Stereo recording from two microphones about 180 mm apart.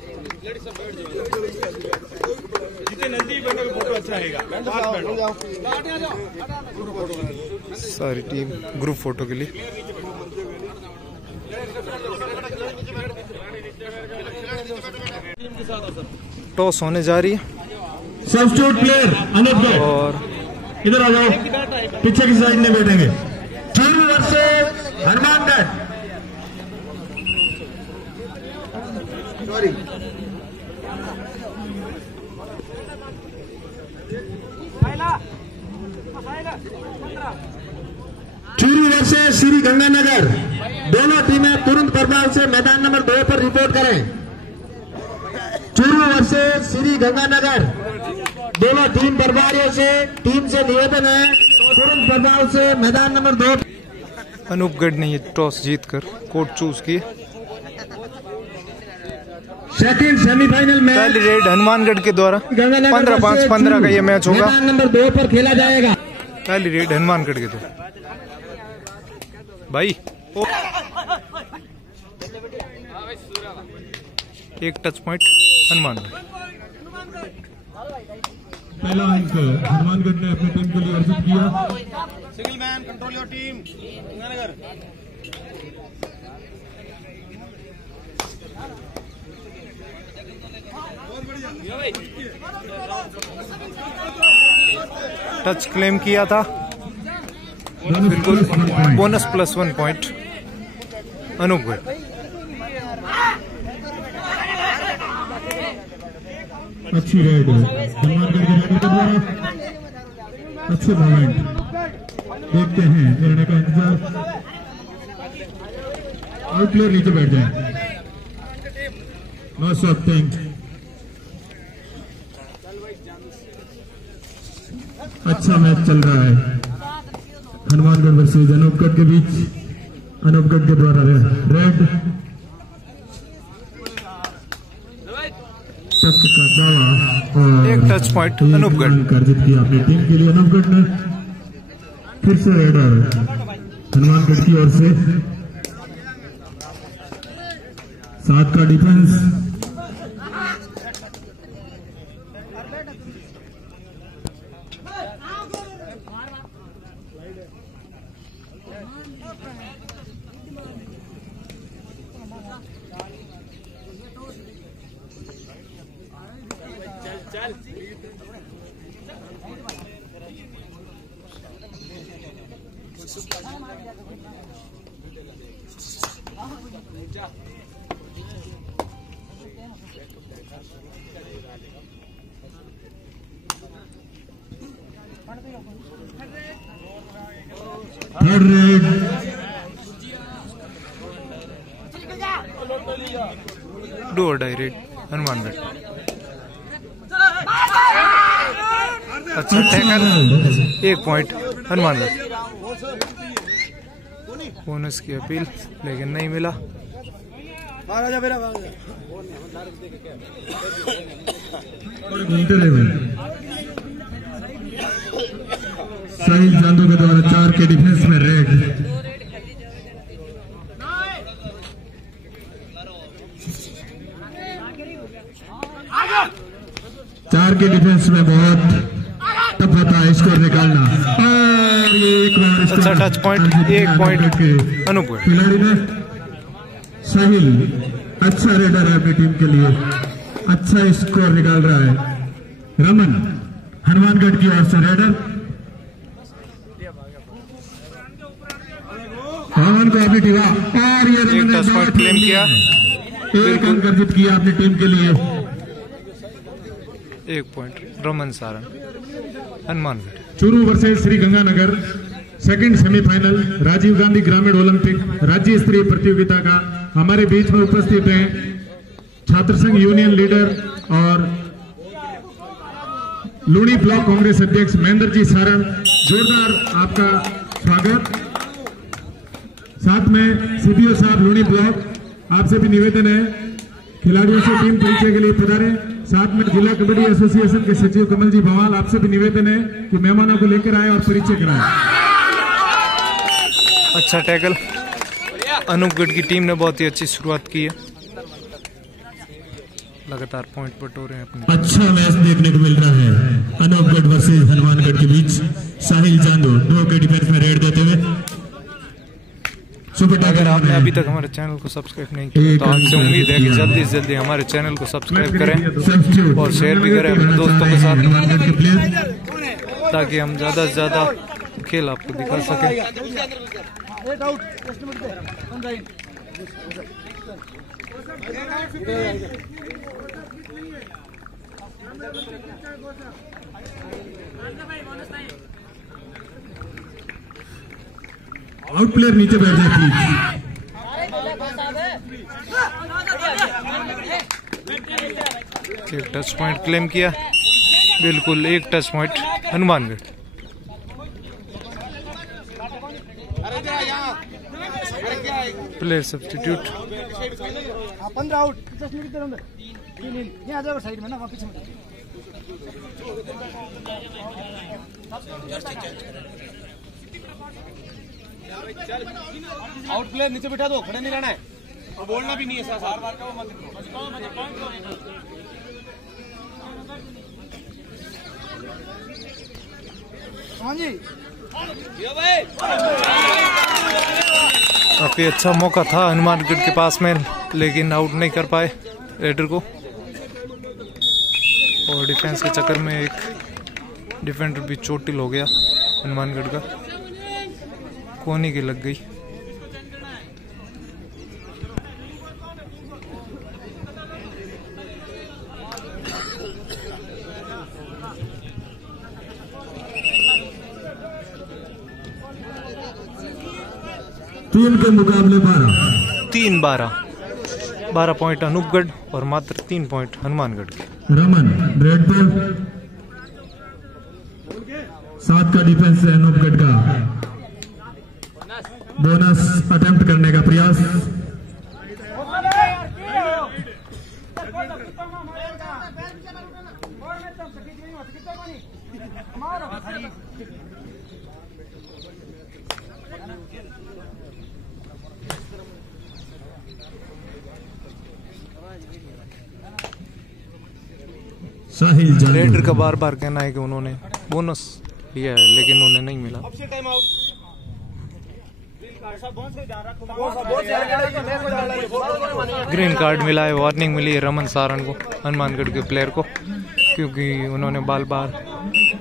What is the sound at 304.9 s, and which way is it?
A man's voice, 55° right (ahead or behind).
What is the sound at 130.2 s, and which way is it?
A man's voice, 50° right (ahead or behind).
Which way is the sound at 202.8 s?
15° right (ahead or behind).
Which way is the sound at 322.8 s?
70° right (ahead or behind).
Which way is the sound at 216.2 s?
70° right (ahead or behind).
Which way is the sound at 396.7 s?
70° right (ahead or behind).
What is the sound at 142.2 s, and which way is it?
A man's voice, 55° right (ahead or behind).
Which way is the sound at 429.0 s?
65° right (ahead or behind).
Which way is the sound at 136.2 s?
55° right (ahead or behind).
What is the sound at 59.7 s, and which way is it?
A man's voice, 65° right (ahead or behind).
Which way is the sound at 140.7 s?
55° right (ahead or behind).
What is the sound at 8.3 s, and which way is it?
A man's voice, 20° right (ahead or behind).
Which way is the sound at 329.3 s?
70° right (ahead or behind).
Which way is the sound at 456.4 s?
45° right (ahead or behind).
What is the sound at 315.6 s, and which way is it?
A man's voice, 70° right (ahead or behind).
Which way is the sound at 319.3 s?
65° right (ahead or behind).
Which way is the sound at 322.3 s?
25° left (ahead or behind).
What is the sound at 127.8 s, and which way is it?
A man's voice, 60° right (ahead or behind).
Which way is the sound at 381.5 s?
30° left (ahead or behind).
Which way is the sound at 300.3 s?
15° left (ahead or behind).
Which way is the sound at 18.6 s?
50° right (ahead or behind).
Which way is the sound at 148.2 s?
60° right (ahead or behind).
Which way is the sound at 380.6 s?
60° right (ahead or behind).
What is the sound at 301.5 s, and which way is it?
A man's voice, 65° right (ahead or behind).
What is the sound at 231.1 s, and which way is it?
Music, 80° right.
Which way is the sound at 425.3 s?
60° right (ahead or behind).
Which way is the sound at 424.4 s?
20° right (ahead or behind).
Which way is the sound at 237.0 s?
85° right.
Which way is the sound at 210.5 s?
35° left (ahead or behind).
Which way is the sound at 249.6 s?
60° right (ahead or behind).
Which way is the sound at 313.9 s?
5° left (ahead or behind).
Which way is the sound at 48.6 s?
45° right (ahead or behind).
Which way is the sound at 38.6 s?
45° right (ahead or behind).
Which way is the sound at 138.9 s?
60° right (ahead or behind).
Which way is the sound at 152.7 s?
25° left (ahead or behind).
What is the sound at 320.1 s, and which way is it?
A man's voice, 5° left (ahead or behind).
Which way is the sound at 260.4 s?
60° right (ahead or behind).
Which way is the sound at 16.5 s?
Centre (ahead or behind).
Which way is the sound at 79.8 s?
80° right.